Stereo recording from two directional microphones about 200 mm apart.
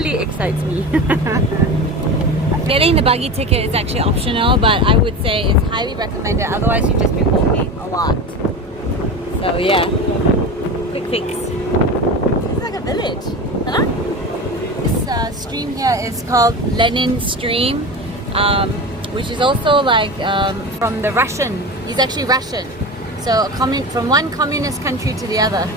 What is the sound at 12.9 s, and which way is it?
Vehicle, 20° left (ahead or behind).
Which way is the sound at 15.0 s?
20° right (ahead or behind).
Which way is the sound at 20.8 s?
10° right (ahead or behind).